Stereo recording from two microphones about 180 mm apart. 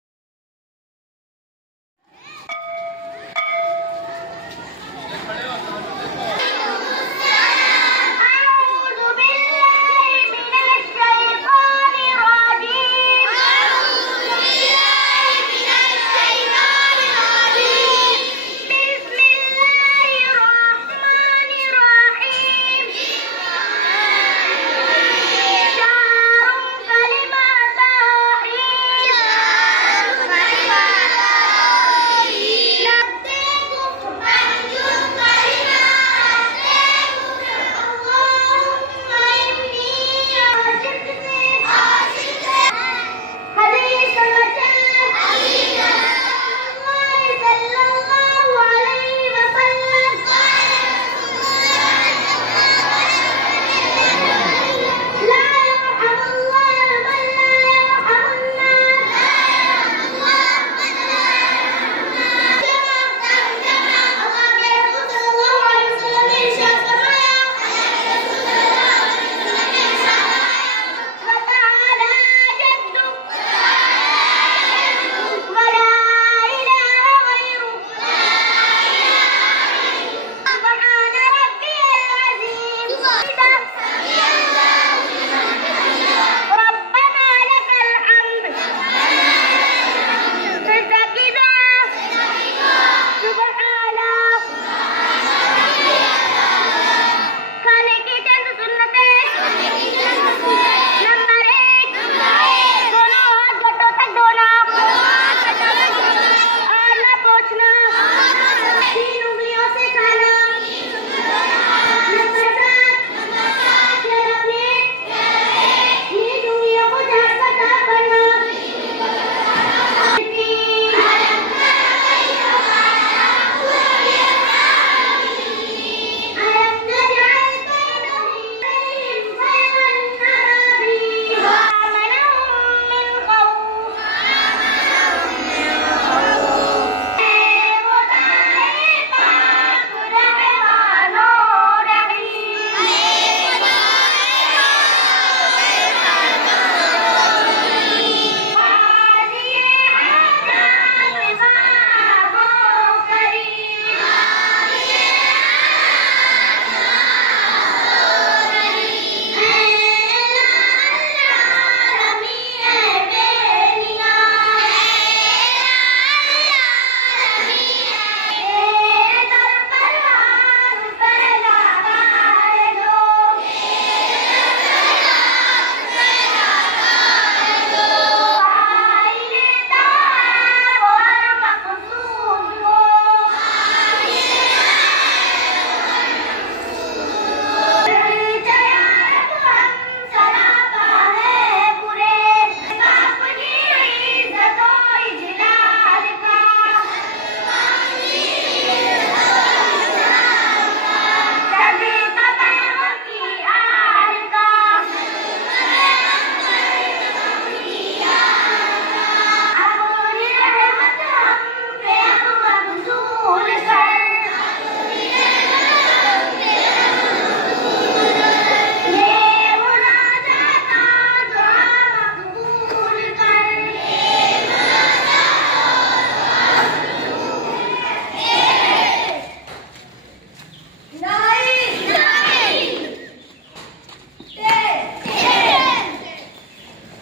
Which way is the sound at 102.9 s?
40° left (ahead or behind).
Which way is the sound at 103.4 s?
25° left (ahead or behind).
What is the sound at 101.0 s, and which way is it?
Female singing, 60° left (ahead or behind).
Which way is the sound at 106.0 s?
40° right (ahead or behind).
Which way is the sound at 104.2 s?
5° left (ahead or behind).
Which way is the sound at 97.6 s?
55° left (ahead or behind).